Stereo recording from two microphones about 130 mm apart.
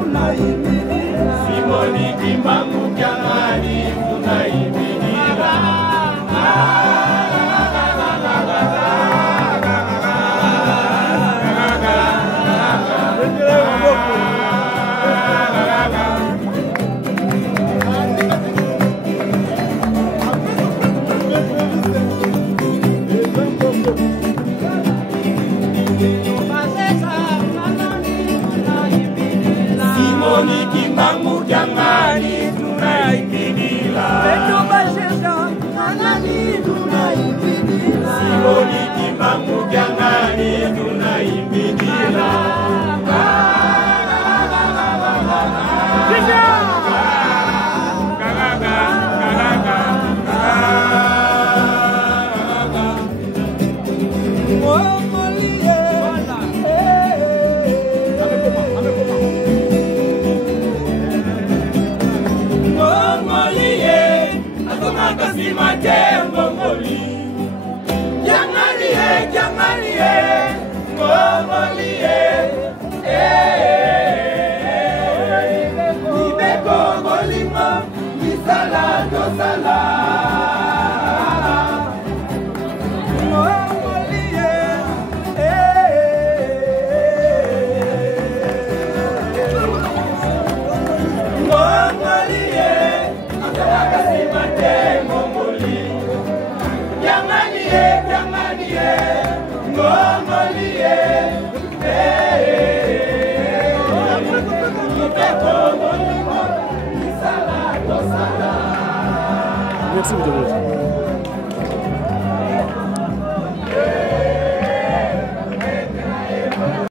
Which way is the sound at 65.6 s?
50° left (ahead or behind).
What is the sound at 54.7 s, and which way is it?
Music, 45° left (ahead or behind).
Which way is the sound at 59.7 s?
70° left (ahead or behind).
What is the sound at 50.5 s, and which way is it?
Music, 20° left (ahead or behind).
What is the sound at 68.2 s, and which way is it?
Choir, 35° left (ahead or behind).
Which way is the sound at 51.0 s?
35° left (ahead or behind).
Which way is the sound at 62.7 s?
50° left (ahead or behind).